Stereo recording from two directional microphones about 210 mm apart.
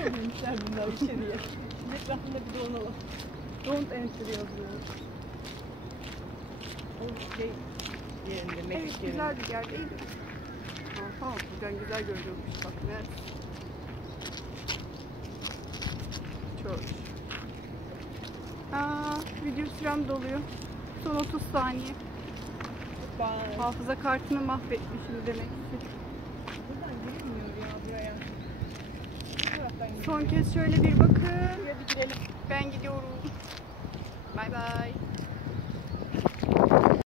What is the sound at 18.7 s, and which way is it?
Speech, 5° right (ahead or behind).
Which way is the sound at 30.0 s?
5° right (ahead or behind).